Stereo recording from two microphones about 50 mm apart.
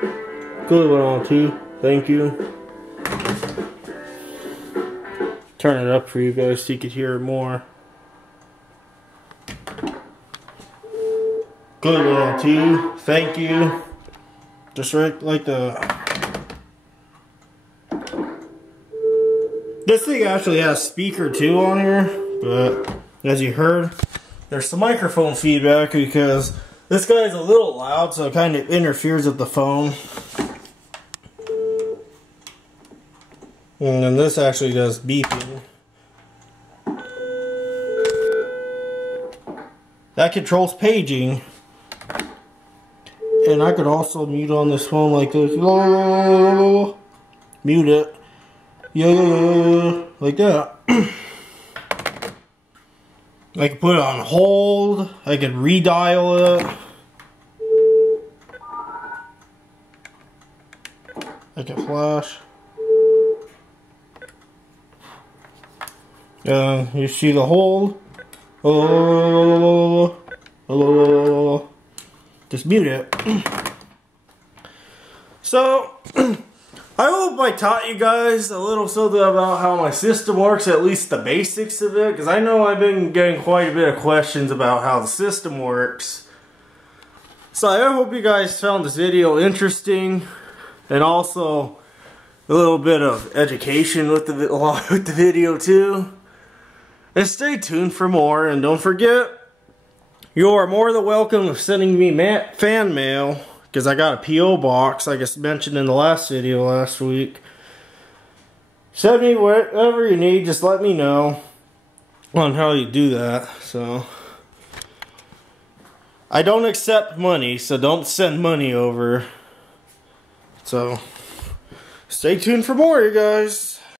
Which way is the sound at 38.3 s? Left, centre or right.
Right.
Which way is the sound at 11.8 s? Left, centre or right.
Centre.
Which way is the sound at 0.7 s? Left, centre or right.
Right.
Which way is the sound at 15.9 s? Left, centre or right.
Centre.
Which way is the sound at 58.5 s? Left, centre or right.
Centre.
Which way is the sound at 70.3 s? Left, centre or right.
Right.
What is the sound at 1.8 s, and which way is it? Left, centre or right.
Speech, right.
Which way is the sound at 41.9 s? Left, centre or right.
Right.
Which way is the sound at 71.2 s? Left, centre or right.
Centre.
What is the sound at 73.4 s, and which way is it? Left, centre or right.
Typewriter, right.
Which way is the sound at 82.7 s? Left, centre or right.
Centre.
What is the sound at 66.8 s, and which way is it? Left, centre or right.
Mantra, right.